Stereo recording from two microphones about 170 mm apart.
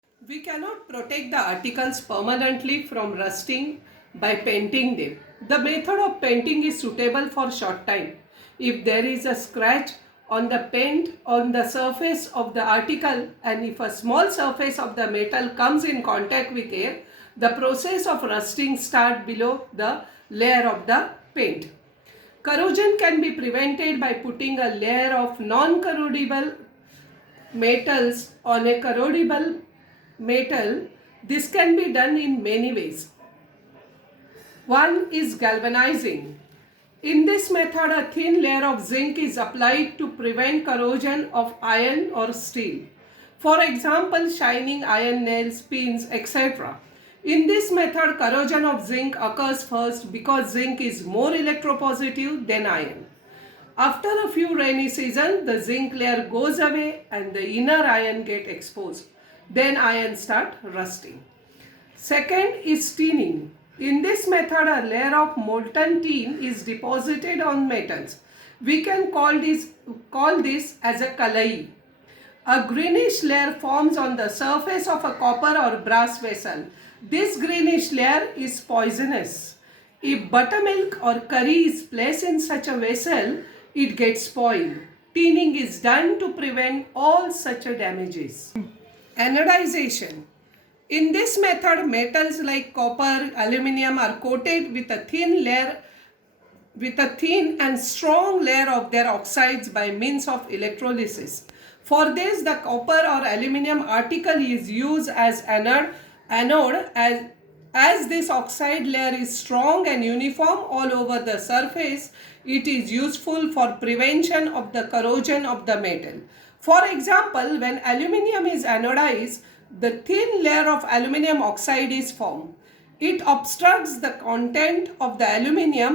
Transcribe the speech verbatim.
We cannot protect the articles permanently from rusting by painting them. The method of painting is suitable for short time. If there is a scratch on the paint on the surface of the article, and if a small surface of the metal comes in contact with air, the process of rusting starts below the layer of the paint. Corrosion can be prevented by putting a layer of non-corrodible metals on a corrodible metal. This can be done in many ways. One is galvanizing. In this method, a thin layer of zinc is applied to prevent corrosion of iron or steel. For example, shining iron nails, pins, et cetera. In this method, corrosion of zinc occurs first because zinc is more electropositive than iron. After a few rainy seasons, the zinc layer goes away and the inner iron gets exposed. Then iron starts rusting. Second is tining. In this method, a layer of molten tin is deposited on metals. We can call this, call this as a kalai. A greenish layer forms on the surface of a copper or brass vessel. This greenish layer is poisonous. If buttermilk or curry is placed in such a vessel, it gets spoiled. Tining is done to prevent all such damages. Anodization. In this method, metals like copper, aluminium are coated with a thin layer, with a thin and strong layer of their oxides by means of electrolysis. For this, the copper or aluminium article is used as anode, anode as, as this oxide layer is strong and uniform all over the surface. It is useful for prevention of the corrosion of the metal. For example, when aluminium is anodized, the thin layer of aluminium oxide is formed. It obstructs the content of the aluminium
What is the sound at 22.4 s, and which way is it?
A woman's voice, 30° right (ahead or behind).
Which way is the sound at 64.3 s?
30° right (ahead or behind).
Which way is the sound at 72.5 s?
30° right (ahead or behind).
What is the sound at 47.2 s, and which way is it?
Speech, 35° right (ahead or behind).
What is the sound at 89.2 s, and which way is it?
A woman's voice, 40° right (ahead or behind).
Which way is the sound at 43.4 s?
30° right (ahead or behind).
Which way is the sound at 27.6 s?
35° right (ahead or behind).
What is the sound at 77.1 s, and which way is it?
A woman's voice, 30° right (ahead or behind).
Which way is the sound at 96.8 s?
40° right (ahead or behind).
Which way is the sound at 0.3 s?
35° right (ahead or behind).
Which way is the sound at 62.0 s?
30° right (ahead or behind).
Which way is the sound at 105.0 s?
35° right (ahead or behind).